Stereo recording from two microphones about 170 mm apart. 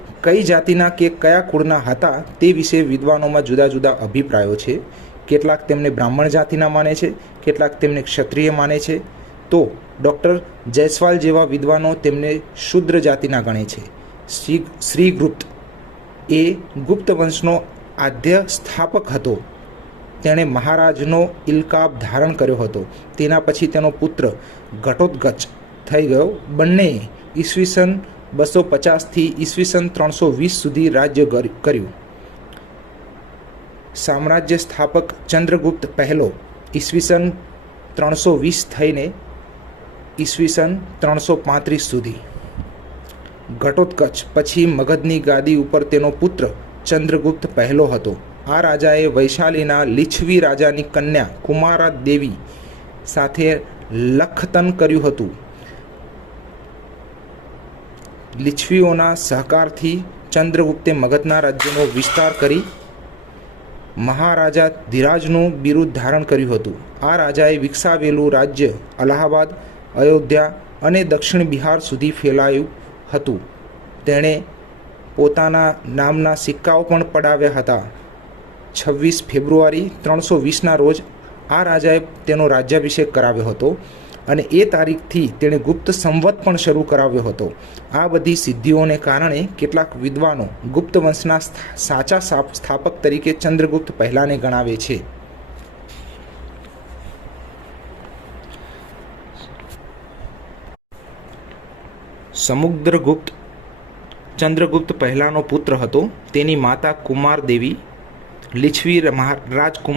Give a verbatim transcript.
કઈ જાતિના કે કયા કુળના હતા તે વિશે વિદ્વાનોમાં જુદા જુદા અભિપ્રાયો છે. કેટલાક તેમને બ્રાહ્મણ જાતિના માને છે, કેટલાક તેમને ક્ષત્રિય માને છે, તો ડૉક્ટર જયસ્વાલ જેવા વિદ્વાનો તેમને શૂદ્ર જાતિના ગણે છે. શ્રી શ્રીગુપ્ત એ ગુપ્ત વંશનો આદ્ય સ્થાપક હતો. તેણે મહારાજનો ઇલકાબ ધારણ કર્યો હતો. તેના પછી તેનો પુત્ર ઘટોત્કચ થઈ ગયો. બંનેએ ઈસવીસન બસો પચાસથી ઈસવીસન ત્રણસો વીસ સુધી રાજ્ય કર્યું. સામ્રાજ્ય સ્થાપક ચંદ્રગુપ્ત પહેલો ઈસવીસન ત્રણસો વીસ થઈને ઈસવીસન ત્રણસો પાંત્રીસ સુધી. ઘટોત્કચ પછી મગધની ગાદી ઉપર તેનો પુત્ર ચંદ્રગુપ્ત પહેલો હતો. આ રાજાએ વૈશાલીના લીછવી રાજાની કન્યા કુમારા દેવી સાથે લખતન કર્યું હતું. લીછવીઓના સહકારથી ચંદ્રગુપ્તે મગધના રાજ્યનો વિસ્તાર કરી મહારાજા ધીરાજનું બિરુદ ધારણ કર્યું હતું. આ રાજાએ વિકસાવેલું રાજ્ય અલ્હાબાદ, અયોધ્યા અને દક્ષિણ બિહાર સુધી ફેલાયું હતું. તેણે પોતાના નામના સિક્કાઓ પણ પડાવ્યા હતા. છવ્વીસ ફેબ્રુઆરી ત્રણસો વીસના રોજ આ રાજાએ તેનો રાજ્યાભિષેક કરાવ્યો હતો અને એ તારીખથી તેણે ગુપ્ત સંવત પણ શરૂ કરાવ્યો હતો. આ બધી સિદ્ધિઓને કારણે કેટલાક વિદ્વાનો ગુપ્ત વંશના સાચા સ્થાપક તરીકે ચંદ્રગુપ્ત પહેલાને ગણાવે છે. સમુદ્રગુપ્ત ચંદ્રગુપ્ત પહેલાનો પુત્ર હતો. તેની માતા કુમાર દેવી લીછવી રાજકુમાર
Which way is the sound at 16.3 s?
50° right (ahead or behind).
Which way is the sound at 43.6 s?
50° right (ahead or behind).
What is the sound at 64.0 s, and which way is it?
Speech, 50° right (ahead or behind).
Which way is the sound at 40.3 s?
45° right (ahead or behind).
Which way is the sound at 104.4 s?
50° right (ahead or behind).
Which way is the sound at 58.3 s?
50° right (ahead or behind).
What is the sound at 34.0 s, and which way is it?
Speech, 50° right (ahead or behind).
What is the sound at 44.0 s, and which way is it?
Speech, 50° right (ahead or behind).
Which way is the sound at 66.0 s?
50° right (ahead or behind).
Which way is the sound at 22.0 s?
50° right (ahead or behind).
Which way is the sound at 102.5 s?
45° right (ahead or behind).